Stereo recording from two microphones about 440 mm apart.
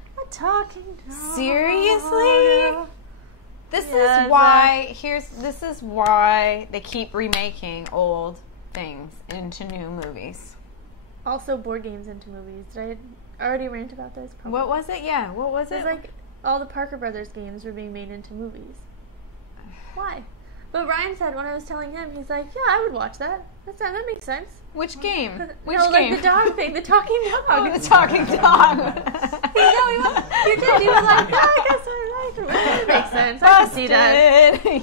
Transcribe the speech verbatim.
A talking dog. Seriously? This yeah, is why, that... here's, this is why they keep remaking old things into new movies. Also board games into movies. Did I already rant about this? Probably. What was it? Yeah, what was it? It was like all the Parker Brothers games were being made into movies. Why? But Ryan said when I was telling him, he's like, yeah, I would watch that. That's, that makes sense. Which game? Which no, game? Like the dog thing, the talking dog. Oh, the talking dog. you know, you, you did. You were like, oh, I guess I like it. It makes sense. I can see that.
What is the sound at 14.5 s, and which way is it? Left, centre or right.
A woman's voice, left.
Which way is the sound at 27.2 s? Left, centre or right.
Left.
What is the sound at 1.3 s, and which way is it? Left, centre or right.
A woman's voice, left.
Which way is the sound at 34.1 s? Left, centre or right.
Left.